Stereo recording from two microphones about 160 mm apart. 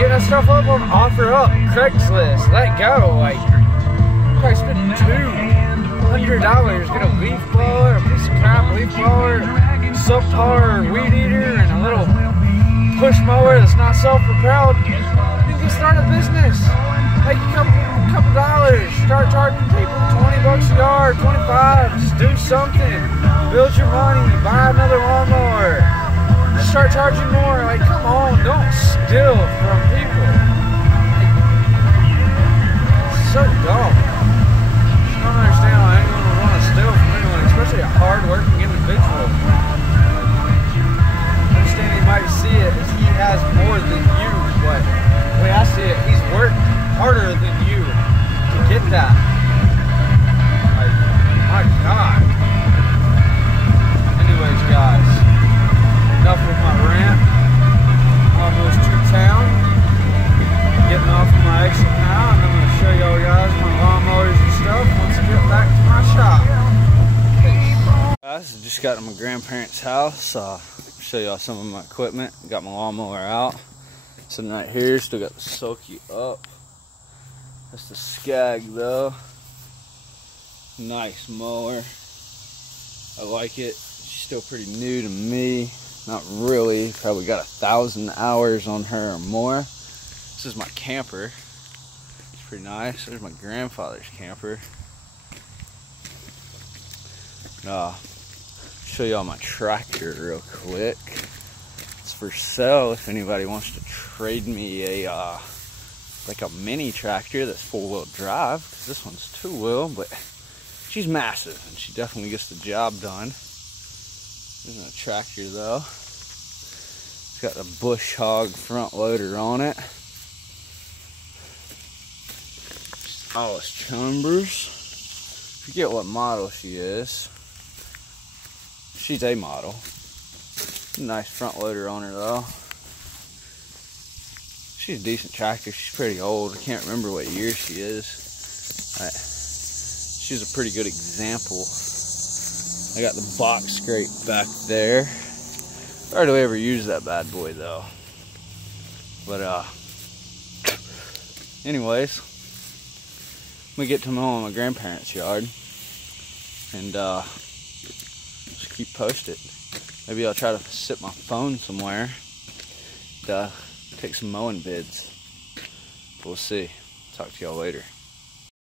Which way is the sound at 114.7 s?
35° right (ahead or behind).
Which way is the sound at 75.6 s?
35° left (ahead or behind).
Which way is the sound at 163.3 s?
5° left (ahead or behind).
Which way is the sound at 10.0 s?
5° left (ahead or behind).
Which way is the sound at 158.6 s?
10° left (ahead or behind).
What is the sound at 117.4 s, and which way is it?
Speech, 15° left (ahead or behind).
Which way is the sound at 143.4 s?
30° left (ahead or behind).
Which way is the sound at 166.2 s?
10° left (ahead or behind).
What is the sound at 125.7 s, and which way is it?
Speech, 15° left (ahead or behind).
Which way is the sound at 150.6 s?
5° left (ahead or behind).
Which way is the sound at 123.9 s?
50° left (ahead or behind).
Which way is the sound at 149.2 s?
10° left (ahead or behind).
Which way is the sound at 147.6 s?
5° left (ahead or behind).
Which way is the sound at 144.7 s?
20° left (ahead or behind).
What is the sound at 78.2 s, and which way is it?
Speech, 5° left (ahead or behind).